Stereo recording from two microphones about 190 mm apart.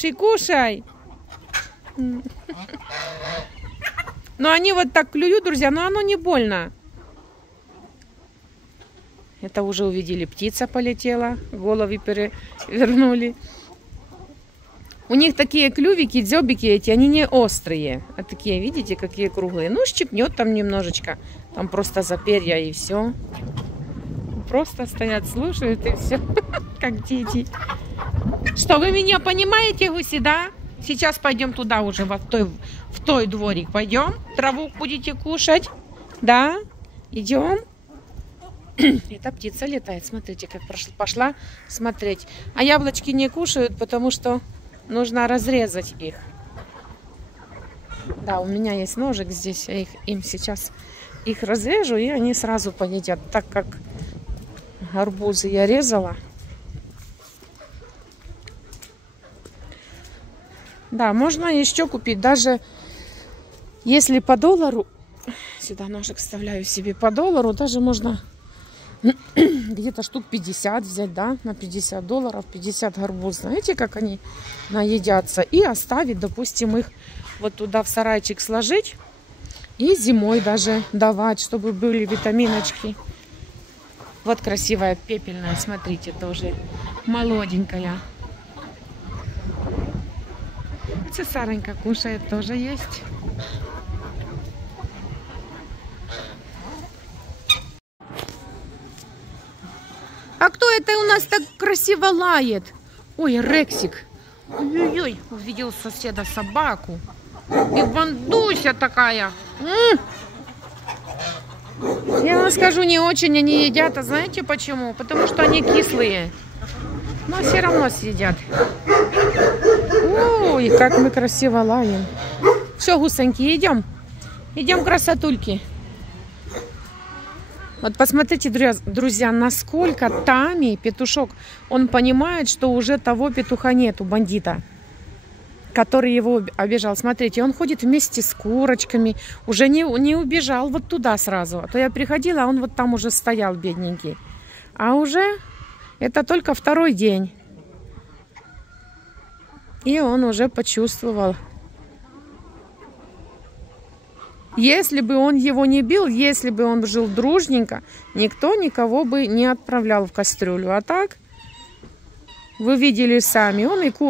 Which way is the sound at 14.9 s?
15° left (ahead or behind).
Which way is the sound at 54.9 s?
15° left (ahead or behind).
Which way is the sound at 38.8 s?
5° left (ahead or behind).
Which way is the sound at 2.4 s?
5° left (ahead or behind).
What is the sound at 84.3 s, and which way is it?
Speech, centre (ahead or behind).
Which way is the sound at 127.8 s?
20° left (ahead or behind).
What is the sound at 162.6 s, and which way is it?
Speech, 10° left (ahead or behind).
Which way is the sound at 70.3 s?
20° left (ahead or behind).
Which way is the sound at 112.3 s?
10° left (ahead or behind).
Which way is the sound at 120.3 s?
Centre (ahead or behind).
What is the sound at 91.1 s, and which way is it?
Speech, centre (ahead or behind).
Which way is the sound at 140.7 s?
Centre (ahead or behind).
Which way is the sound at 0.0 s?
5° left (ahead or behind).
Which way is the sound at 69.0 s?
25° left (ahead or behind).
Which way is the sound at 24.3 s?
5° left (ahead or behind).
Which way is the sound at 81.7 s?
10° left (ahead or behind).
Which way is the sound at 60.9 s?
10° left (ahead or behind).